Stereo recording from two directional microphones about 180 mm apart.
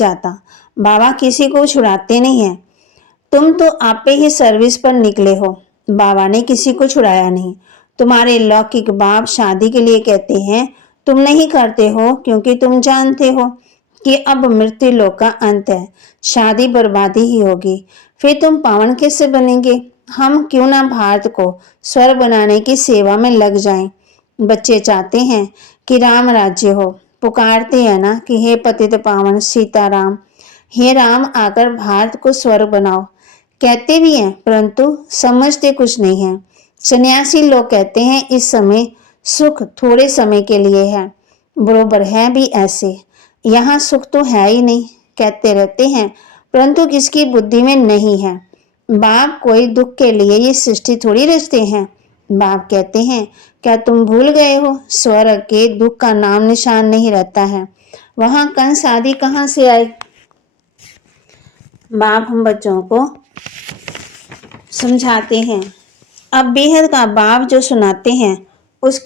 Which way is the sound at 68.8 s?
20° left (ahead or behind).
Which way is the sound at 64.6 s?
25° left (ahead or behind).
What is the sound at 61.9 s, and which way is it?
Speech, 15° left (ahead or behind).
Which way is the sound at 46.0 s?
45° left (ahead or behind).